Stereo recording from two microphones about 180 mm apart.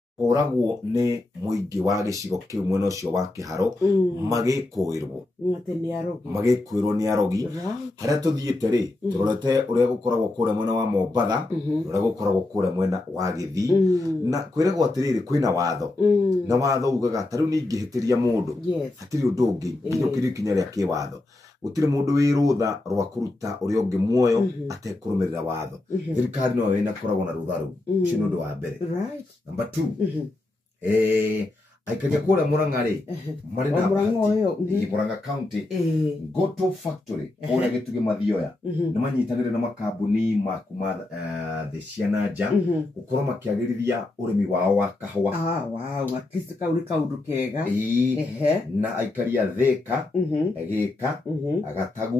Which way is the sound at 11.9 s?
20° right (ahead or behind).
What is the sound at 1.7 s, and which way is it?
Speech, 20° right (ahead or behind).